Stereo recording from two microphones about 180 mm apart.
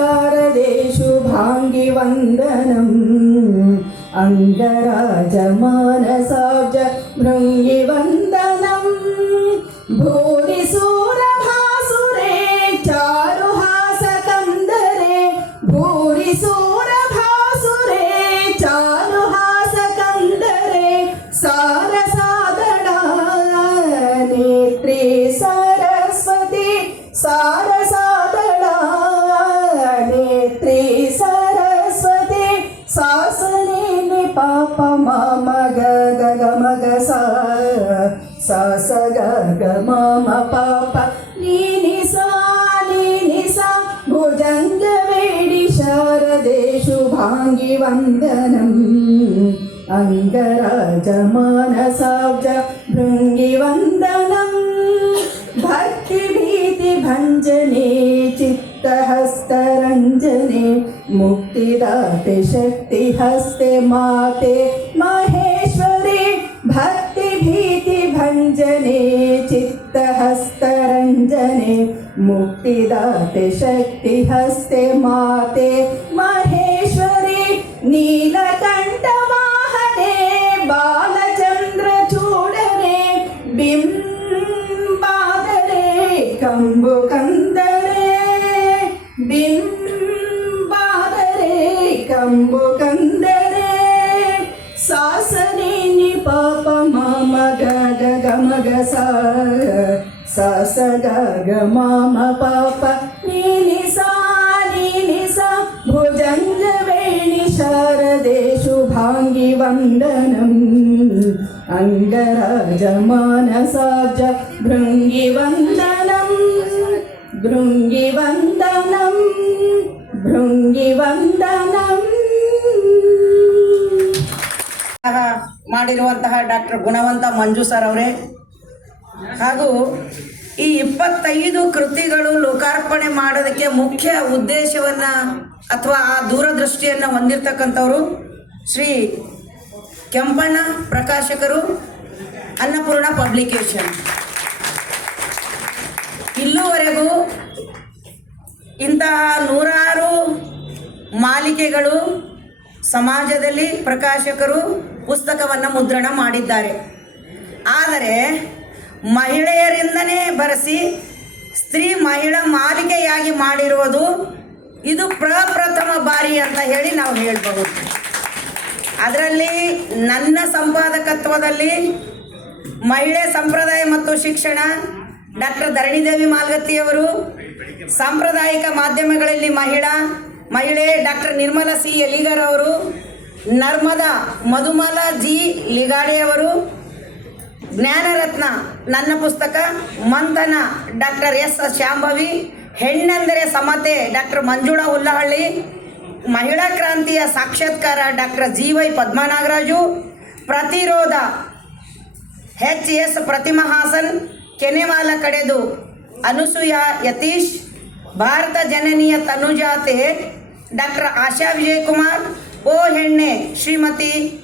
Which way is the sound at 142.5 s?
15° right (ahead or behind).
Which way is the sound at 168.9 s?
15° right (ahead or behind).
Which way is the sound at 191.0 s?
15° right (ahead or behind).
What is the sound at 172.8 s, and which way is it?
A man's voice, 15° right (ahead or behind).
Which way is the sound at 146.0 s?
15° left (ahead or behind).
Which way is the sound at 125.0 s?
20° right (ahead or behind).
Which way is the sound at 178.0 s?
20° right (ahead or behind).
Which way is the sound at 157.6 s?
15° right (ahead or behind).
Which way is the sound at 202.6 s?
20° right (ahead or behind).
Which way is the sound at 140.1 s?
15° right (ahead or behind).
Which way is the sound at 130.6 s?
10° right (ahead or behind).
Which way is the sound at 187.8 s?
20° right (ahead or behind).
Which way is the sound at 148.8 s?
15° right (ahead or behind).